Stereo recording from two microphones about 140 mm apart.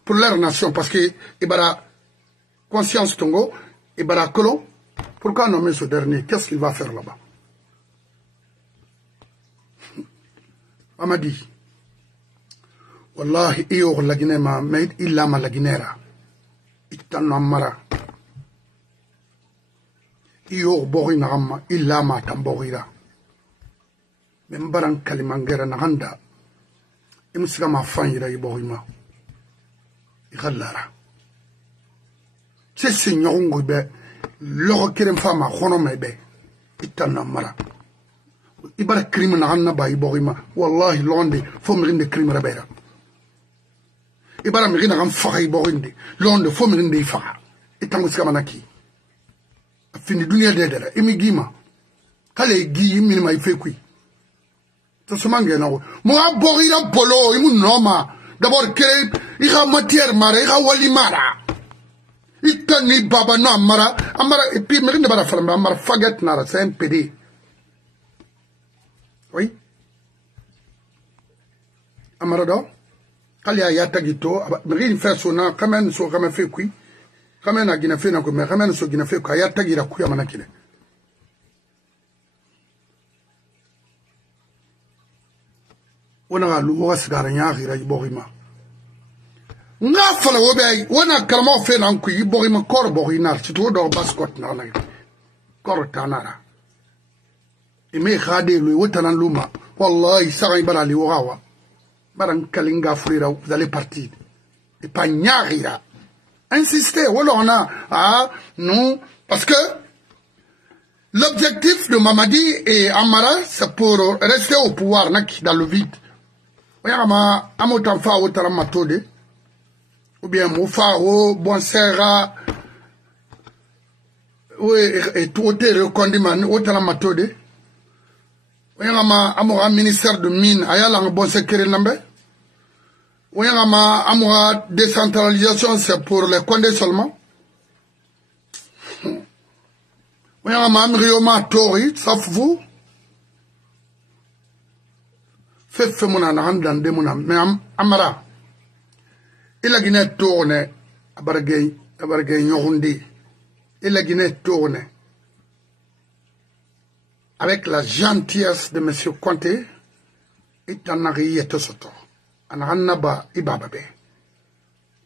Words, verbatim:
pour leur nation, parce que il y a conscience Tongo, il y a colon. Pourquoi nommer ce dernier? Qu'est-ce qu'il va faire là-bas? Amadi. Wallahi, iyo la Guinée ma maid illa ma la Guinéra. Itano amara. Iyo bori narama illa ma tamborira. Membaran kalimangera naganda. Imusiga ma fanyira iborima. Ikallara. C'est seigneur ngube. L'or kirem fama khono mebe. Itano amara. Ibara crime naganda ba iborima. Wallahi londe fomrinde crime rabera. Ibara mirina gam faga iborinde. Londe fomrinde ifaga. Itango sikamanaki. Fini dunia dedera. Imi gima. Kale gi minima ifekui. Tosomange na wo. Mo aborira bolo imu noma. D'abord kere ika matière mara ika wali mara. Itani baba no amara amara et puis mirine bara falamba amara faget nara c'est un P D. Oui. Amara do. Kali ayata gito mirine fait sona quand même so quand même fait kui. Quand même na gina fait na ko mais quand même so gina fait ko ayata gira kuya manakile. Wana lu wa sigara nyagira iborima nga fala wobe wana kalamo fe nan ku iborima kor borinar ci to do baskot na na kor tanara ime khade lu wotanan luma wallahi saray barali wawa baran kalinga frira vous allez partir et pas nyagira insister wala on a ah non parce que l'objectif de Mamadi et Amara c'est pour rester au pouvoir dans le vide. Oyama amotan fa wotara matode ou bien mo fa o bon sera ou et tout te recondiman wotara matode oyama amora ministère de mine ayala bon secret nambe oyama amora décentralisation c'est pour les condés seulement oyama amrioma tori sauf vous fait fait mon anandande mon mais amara il a Guinée tourne à bargay à bargay nyorundi il a Guinée tourne avec la gentillesse de monsieur Conté et tanari et tosoto ananaba ibababe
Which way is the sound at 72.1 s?
10° right (ahead or behind).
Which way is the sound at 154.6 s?
Centre (ahead or behind).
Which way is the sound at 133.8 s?
15° right (ahead or behind).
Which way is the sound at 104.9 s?
15° right (ahead or behind).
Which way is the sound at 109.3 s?
10° right (ahead or behind).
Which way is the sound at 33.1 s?
15° right (ahead or behind).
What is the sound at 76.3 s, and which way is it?
Speech, 10° right (ahead or behind).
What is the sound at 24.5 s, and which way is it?
Speech, 10° right (ahead or behind).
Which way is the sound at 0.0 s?
15° right (ahead or behind).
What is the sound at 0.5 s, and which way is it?
Speech, centre (ahead or behind).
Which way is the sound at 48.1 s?
15° right (ahead or behind).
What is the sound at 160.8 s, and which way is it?
Speech, 15° right (ahead or behind).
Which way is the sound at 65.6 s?
15° right (ahead or behind).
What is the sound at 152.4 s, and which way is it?
Speech, 10° right (ahead or behind).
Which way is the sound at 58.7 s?
20° right (ahead or behind).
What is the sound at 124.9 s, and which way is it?
Speech, 15° right (ahead or behind).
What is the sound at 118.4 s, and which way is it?
Speech, 15° right (ahead or behind).